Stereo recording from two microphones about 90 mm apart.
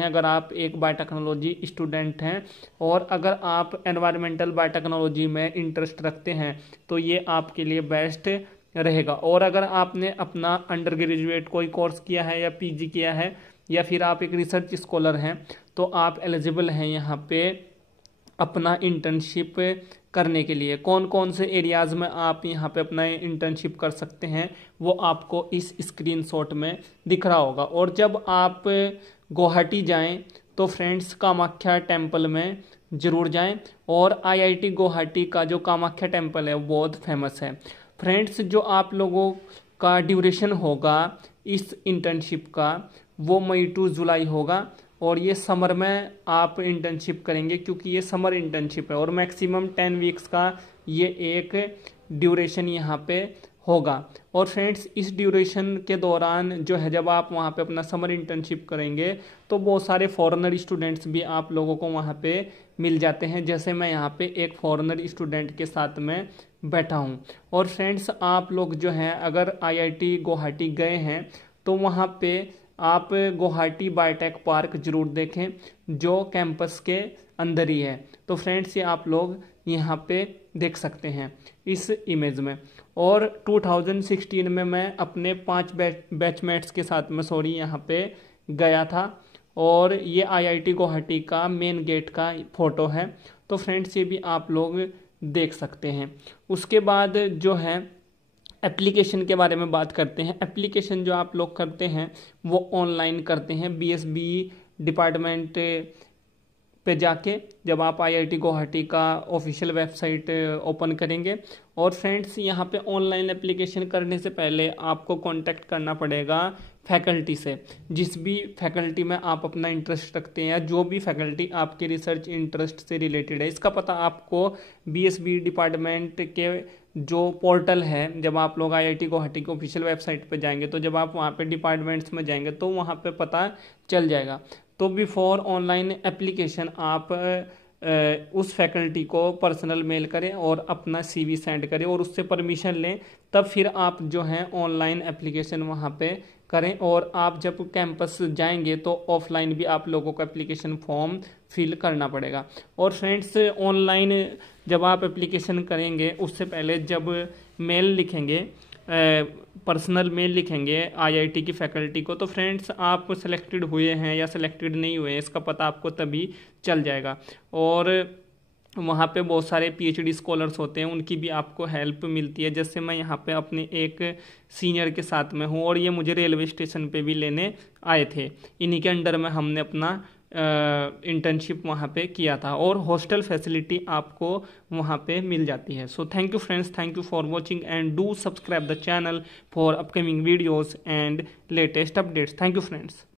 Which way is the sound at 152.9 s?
30° left (ahead or behind).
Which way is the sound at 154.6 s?
25° left (ahead or behind).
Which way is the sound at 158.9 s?
20° left (ahead or behind).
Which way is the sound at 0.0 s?
40° left (ahead or behind).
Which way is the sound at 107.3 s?
40° left (ahead or behind).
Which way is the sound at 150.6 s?
35° left (ahead or behind).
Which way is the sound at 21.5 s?
40° left (ahead or behind).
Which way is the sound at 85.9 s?
45° left (ahead or behind).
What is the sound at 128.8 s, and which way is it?
Speech, 40° left (ahead or behind).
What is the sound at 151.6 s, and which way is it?
Speech, 45° left (ahead or behind).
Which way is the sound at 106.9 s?
40° left (ahead or behind).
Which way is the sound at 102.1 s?
30° left (ahead or behind).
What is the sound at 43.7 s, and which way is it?
A man's voice, 30° left (ahead or behind).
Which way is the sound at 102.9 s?
40° left (ahead or behind).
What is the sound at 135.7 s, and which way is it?
Speech, 50° left (ahead or behind).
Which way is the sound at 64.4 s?
40° left (ahead or behind).